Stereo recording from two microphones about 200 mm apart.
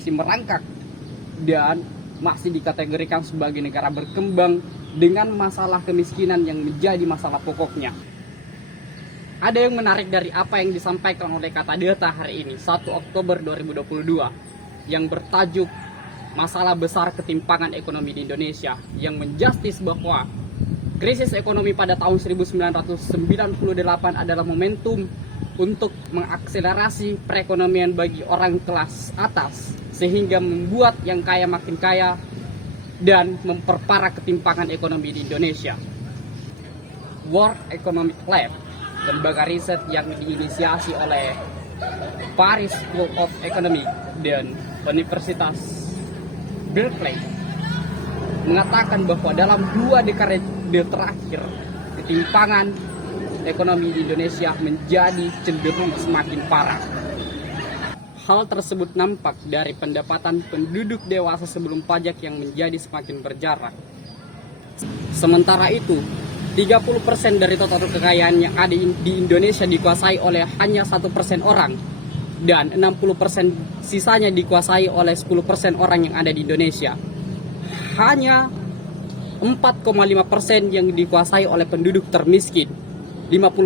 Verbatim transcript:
masih merangkak dan masih dikategorikan sebagai negara berkembang dengan masalah kemiskinan yang menjadi masalah pokoknya. Ada yang menarik dari apa yang disampaikan oleh Kata Data hari ini, satu Oktober dua ribu dua puluh dua, yang bertajuk masalah besar ketimpangan ekonomi di Indonesia, yang menjustis bahwa krisis ekonomi pada tahun seribu sembilan ratus sembilan puluh delapan adalah momentum untuk mengakselerasi perekonomian bagi orang kelas atas, sehingga membuat yang kaya makin kaya dan memperparah ketimpangan ekonomi di Indonesia. World Economic Lab, lembaga riset yang diinisiasi oleh Paris School of Economics dan Universitas Berkeley, mengatakan bahwa dalam dua dekade terakhir ketimpangan ekonomi di Indonesia menjadi cenderung semakin parah. Hal tersebut nampak dari pendapatan penduduk dewasa sebelum pajak yang menjadi semakin berjarak. Sementara itu, tiga puluh persen dari total kekayaan yang ada di Indonesia dikuasai oleh hanya satu persen orang, dan enam puluh persen sisanya dikuasai oleh sepuluh persen orang yang ada di Indonesia. Hanya empat koma lima persen yang dikuasai oleh penduduk termiskin. lima puluh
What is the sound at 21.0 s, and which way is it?
Speech, 60° right (ahead or behind).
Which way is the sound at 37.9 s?
60° right (ahead or behind).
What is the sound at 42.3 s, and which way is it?
Speech, 55° right (ahead or behind).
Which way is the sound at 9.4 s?
60° right (ahead or behind).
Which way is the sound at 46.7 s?
55° right (ahead or behind).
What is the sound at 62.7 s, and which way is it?
A man's voice, 65° left (ahead or behind).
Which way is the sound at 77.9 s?
65° left (ahead or behind).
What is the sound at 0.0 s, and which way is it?
Speech, 50° right (ahead or behind).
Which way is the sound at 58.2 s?
70° left (ahead or behind).